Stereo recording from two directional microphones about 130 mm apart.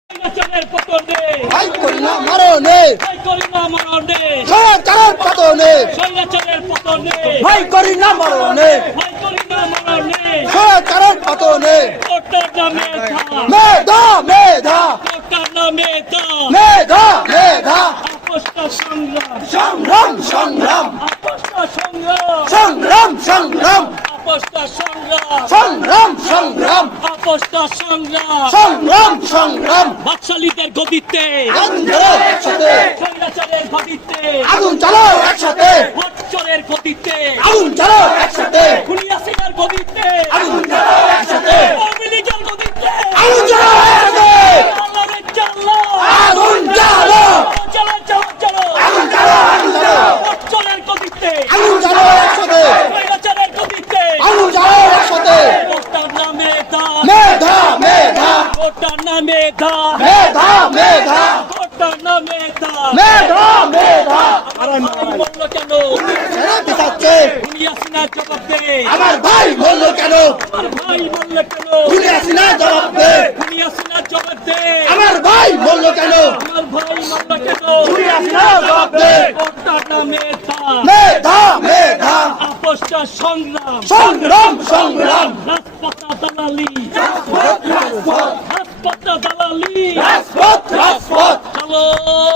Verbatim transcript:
চালের পতনে ভাই করি না মারনে ভাই করি না মারনে ছয় চালের পতনে ছয় চালের পতনে ভাই করি না মারনে ভাই করি না মারনে ছয় চালের পতনে ডক্টর নামে মেধা মেধা ডক্টর নামে মেধা মেধা আপোষ্ট সংগ্রাম সংগ্রাম সংগ্রাম আপোষ্ট সংগ্রাম সংগ্রাম সংগ্রাম আপোষ্ট সংগ্রাম সংগ্রাম সংগ্রাম আপোষ্ট সংগ্রাম সংগ্রাম সংগ্রাম বাকশালীদের গদিতে একসাথে স্বৈরাচারের গদিতে আগুন চালাও একসাথে ভোটচোরের গদিতে আগুন চালাও একসাথে খুনিয়াসিনের গদিতে আগুন চালাও একসাথে আওয়ামী লীগের গদিতে আগুন চালাও একসাথে আল্লাহরে চালাও আগুন চালাও চালাও চালাও আগুন চালাও আগুন চালাও ভোটচোরের গদিতে আগুন চালাও একসাথে স্বৈরাচারের গদিতে আগুন চালাও একসাথে ভোটার নামে দা মেধা মেধা ভোটার নামে দা মেধা মেধা ভোটার নামে দা মেধা মেধা আমার ভাই বললো কেন পিছাচ্ছে খুনিয়াসিনা জবাব দে আমার ভাই বললো কেন আমার ভাই বললো কেন খুনিয়াসিনা জবাব দে খুনিয়াসিনা জবাব দে আমার ভাই বললো কেন আমার ভাই বললো কেন খুনিয়াসিনা জবাব দে ভোটার নামে দা মেধা মেধা আপোষ্ট সংগ্রাম সংগ্রাম সংগ্রাম রাজপথ দালালি রাজপথ রাজপথ রাজপথ দালালি রাজপথ রাজপথ চলো।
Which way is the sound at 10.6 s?
35° left (ahead or behind).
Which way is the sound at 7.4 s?
45° left (ahead or behind).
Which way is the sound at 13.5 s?
40° left (ahead or behind).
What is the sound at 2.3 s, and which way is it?
A man's voice, 40° left (ahead or behind).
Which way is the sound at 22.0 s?
25° left (ahead or behind).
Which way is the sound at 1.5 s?
40° left (ahead or behind).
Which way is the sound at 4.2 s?
45° left (ahead or behind).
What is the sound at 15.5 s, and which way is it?
Speech, 65° left (ahead or behind).